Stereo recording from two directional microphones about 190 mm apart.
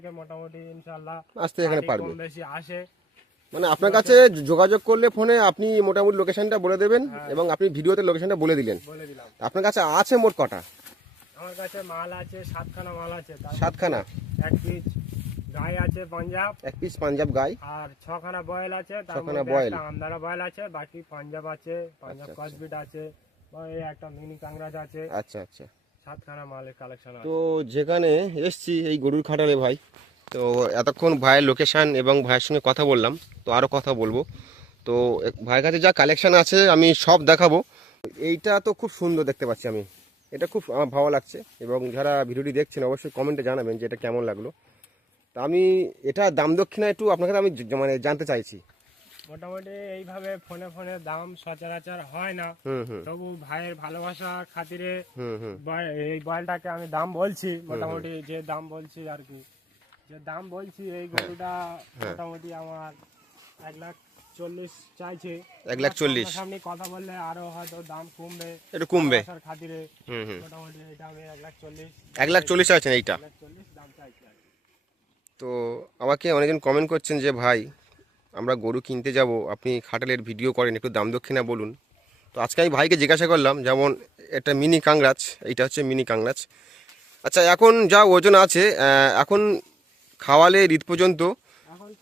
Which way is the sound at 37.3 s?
5° right (ahead or behind).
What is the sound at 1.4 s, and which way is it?
Speech, 25° right (ahead or behind).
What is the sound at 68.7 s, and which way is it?
Speech, 5° right (ahead or behind).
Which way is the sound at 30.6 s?
5° right (ahead or behind).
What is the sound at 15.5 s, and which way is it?
Speech, 20° left (ahead or behind).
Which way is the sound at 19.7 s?
20° left (ahead or behind).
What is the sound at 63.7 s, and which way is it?
Speech, 15° right (ahead or behind).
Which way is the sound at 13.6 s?
20° right (ahead or behind).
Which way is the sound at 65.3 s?
Centre (ahead or behind).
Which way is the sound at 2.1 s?
15° left (ahead or behind).